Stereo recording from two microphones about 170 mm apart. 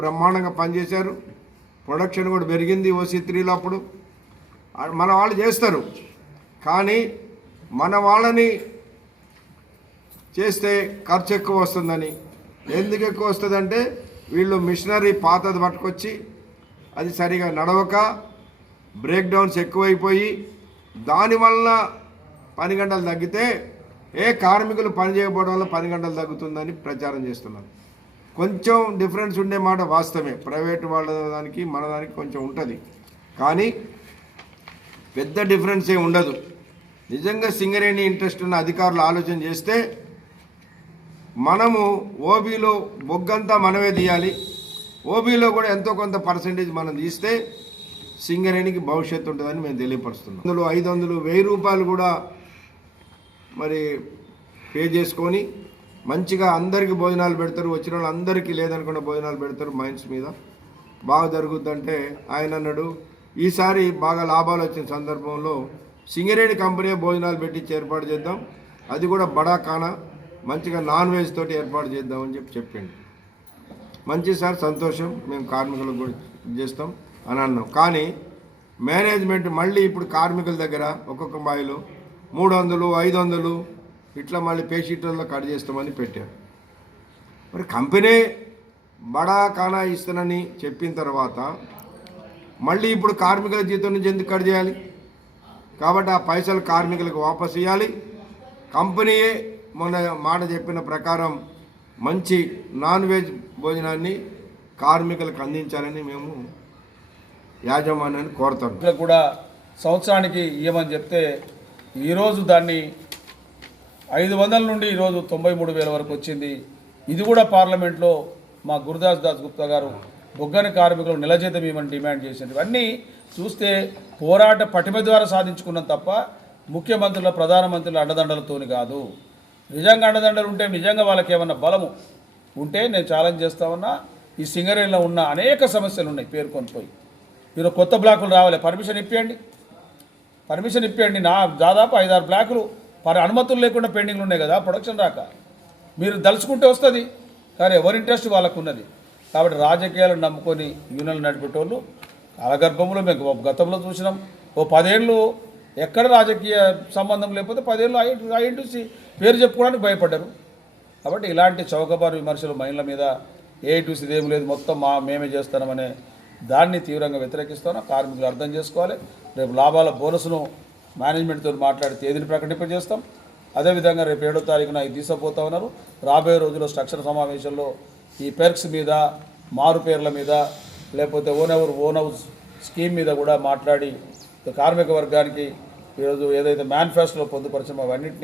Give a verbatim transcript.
బ్రహ్మాండంగా పనిచేశారు. ప్రొడక్షన్ కూడా పెరిగింది ఓసీ త్రీలో. అప్పుడు మన వాళ్ళు చేస్తారు, కానీ మన వాళ్ళని చేస్తే ఖర్చు ఎక్కువ వస్తుందని. ఎందుకు ఎక్కువ వస్తుందంటే వీళ్ళు మిషనరీ పాతది పట్టుకొచ్చి అది సరిగా నడవక బ్రేక్ డౌన్స్ ఎక్కువైపోయి దానివల్ల పని గంటలు తగ్గితే ఏ కార్మికులు పని చేయకపోవడం వల్ల పని గంటలు తగ్గుతుందని ప్రచారం చేస్తున్నారు. కొంచెం డిఫరెన్స్ ఉండే మాట వాస్తవమే. ప్రైవేట్ వాళ్ళ దానికి మన దానికి కొంచెం ఉంటుంది, కానీ పెద్ద డిఫరెన్స్ ఏ ఉండదు. నిజంగా సింగరేణి ఇంట్రెస్ట్ ఉన్న అధికారులు ఆలోచన చేస్తే మనము ఓబీలో బొగ్గంతా మనమే తీయాలి, ఓబీలో కూడా ఎంతో కొంత పర్సంటేజ్ మనం తీస్తే సింగరేణికి భవిష్యత్తు ఉంటుందని మేము తెలియపరుస్తున్నాం. అందులో ఐదు వందలు వెయ్యి రూపాయలు కూడా మరి పే చేసుకొని మంచిగా అందరికీ భోజనాలు పెడతారు. వచ్చిన వాళ్ళు అందరికీ లేదనుకున్న భోజనాలు పెడతారు. మైన్స్ మీద బాగా జరుగుద్దంటే ఆయన అన్నాడు, ఈసారి బాగా లాభాలు వచ్చిన సందర్భంలో సింగరేణి కంపెనీ భోజనాలు పెట్టించి ఏర్పాటు చేద్దాం, అది కూడా బడా ఖానా మంచిగా నాన్ వెజ్ తోటి ఏర్పాటు చేద్దామని చెప్పి చెప్పిండు. మంచి సార్, సంతోషం, మేము కార్మికులకు కూడా చేస్తాం అని అన్నాం. కానీ మేనేజ్మెంట్ మళ్ళీ ఇప్పుడు కార్మికుల దగ్గర ఒక్కొక్క బాయిలో మూడు వందలు ఐదు వందలు ఇట్లా మళ్ళీ పేషీట్లలో కట్ చేస్తామని పెట్టారు. మరి కంపెనీ బడా ఖానా ఇస్తానని చెప్పిన తర్వాత మళ్ళీ ఇప్పుడు కార్మికుల జీతం నుంచి ఎందుకు కట్ చేయాలి? కాబట్టి ఆ పైసలు కార్మికులకు వాపసు ఇవ్వాలి. కంపెనీయే మొన్న మాట చెప్పిన ప్రకారం మంచి నాన్ వెజ్ భోజనాన్ని కార్మికులకు అందించాలని మేము యాజమాన్యాన్ని కోరుతాం. కూడా సంవత్సరానికి ఇవ్వమని చెప్తే ఈరోజు దాన్ని ఐదు వందల నుండి ఈరోజు తొంభై మూడు వేల వరకు వచ్చింది. ఇది కూడా పార్లమెంట్లో మా గురుదాస్ దాస్ గుప్తా గారు బొగ్గని కార్మికులు నెల జీతం ఇవ్వమని డిమాండ్ చేసింది. ఇవన్నీ చూస్తే పోరాట పటిమ ద్వారా సాధించుకున్నాం తప్ప ముఖ్యమంత్రుల ప్రధానమంత్రుల అండదండలతోని కాదు. నిజంగా అండదండలు ఉంటే, నిజంగా వాళ్ళకి ఏమన్నా బలము ఉంటే నేను ఛాలెంజ్ చేస్తా ఉన్నా, ఈ సింగరేణిలో ఉన్న అనేక సమస్యలు ఉన్నాయి పేర్కొని పోయి. మీరు కొత్త బ్లాకులు రావాలి, పర్మిషన్ ఇప్పియండి, పర్మిషన్ ఇప్పియండి. నా దాదాపు ఐదారు బ్లాకులు పర్ అనుమతులు లేకుండా పెండింగ్లు ఉన్నాయి కదా, ప్రొడక్షన్ రాక. మీరు దలుచుకుంటే వస్తుంది, కానీ ఎవరి ఇంట్రెస్ట్ వాళ్ళకు ఉన్నది. కాబట్టి రాజకీయాలు నమ్ముకొని యూనియన్లు నడిపేటోళ్ళు కాలగర్భంలో మేము గతంలో చూసినాం. ఓ పదేళ్ళు ఎక్కడ రాజకీయ సంబంధం లేకపోతే పదేళ్ళు ఐ ఐఎన్టీసీ పేరు చెప్పుకోవడానికి భయపడ్డారు. కాబట్టి ఇలాంటి చౌకబారు విమర్శలు మహిళల మీద ఏఐటీసీ ఏం లేదు, మొత్తం మా మేమే చేస్తామనే దాన్ని తీవ్రంగా వ్యతిరేకిస్తున్నాం. కార్మికులు అర్థం చేసుకోవాలి. రేపు లాభాల బోనస్ను మేనేజ్మెంట్తో మాట్లాడి తేదీని ప్రకటింపజేస్తాం. అదేవిధంగా రేపు ఏడో తారీఖున ఇది తీసుకుపోతా ఉన్నారు. రాబోయే రోజుల్లో స్ట్రక్చర్ సమావేశంలో ఈ పెర్క్స్ మీద, మారు పేర్ల మీద, లేకపోతే own ever own house scheme మీద కూడా మాట్లాడి కార్మిక వర్గానికి ఈరోజు ఏదైతే మేనిఫెస్టోలో పొందుపరిచామో అవన్నింటినీ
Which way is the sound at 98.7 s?
Centre (ahead or behind).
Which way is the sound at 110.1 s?
25° left (ahead or behind).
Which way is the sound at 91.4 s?
5° left (ahead or behind).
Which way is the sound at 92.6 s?
20° left (ahead or behind).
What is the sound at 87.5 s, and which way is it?
A man's voice, centre (ahead or behind).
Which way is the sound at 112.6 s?
30° left (ahead or behind).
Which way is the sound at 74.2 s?
20° left (ahead or behind).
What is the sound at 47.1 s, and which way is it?
A man's voice, centre (ahead or behind).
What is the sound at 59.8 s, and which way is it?
A man's voice, 15° left (ahead or behind).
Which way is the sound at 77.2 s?
15° left (ahead or behind).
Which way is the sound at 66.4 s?
15° left (ahead or behind).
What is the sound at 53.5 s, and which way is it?
A man's voice, centre (ahead or behind).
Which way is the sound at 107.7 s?
5° left (ahead or behind).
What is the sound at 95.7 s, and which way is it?
A man's voice, 15° left (ahead or behind).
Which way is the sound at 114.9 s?
10° left (ahead or behind).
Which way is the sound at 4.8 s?
5° left (ahead or behind).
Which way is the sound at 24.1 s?
5° left (ahead or behind).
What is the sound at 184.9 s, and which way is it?
A man's voice, 25° left (ahead or behind).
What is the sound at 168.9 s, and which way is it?
Speech, 30° left (ahead or behind).